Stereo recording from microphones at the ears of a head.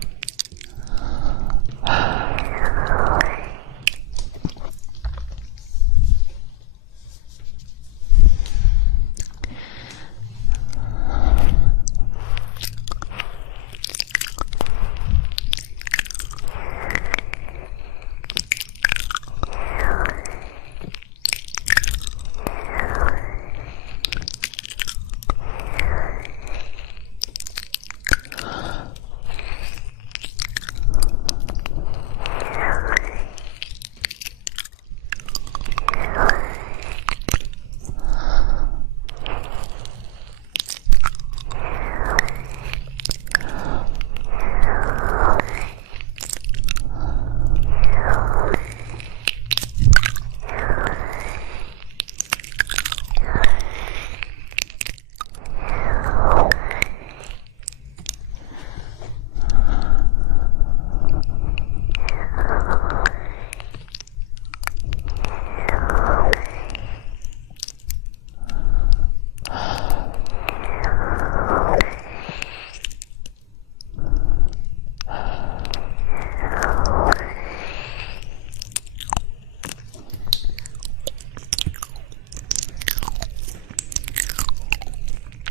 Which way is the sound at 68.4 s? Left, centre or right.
Left.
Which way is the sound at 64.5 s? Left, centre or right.
Left.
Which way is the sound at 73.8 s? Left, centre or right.
Left.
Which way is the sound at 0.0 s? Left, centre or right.
Right.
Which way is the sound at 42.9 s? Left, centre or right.
Right.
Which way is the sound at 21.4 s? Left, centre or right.
Left.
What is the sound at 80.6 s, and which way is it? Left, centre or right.
Chewing, right.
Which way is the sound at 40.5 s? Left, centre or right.
Right.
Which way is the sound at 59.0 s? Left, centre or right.
Left.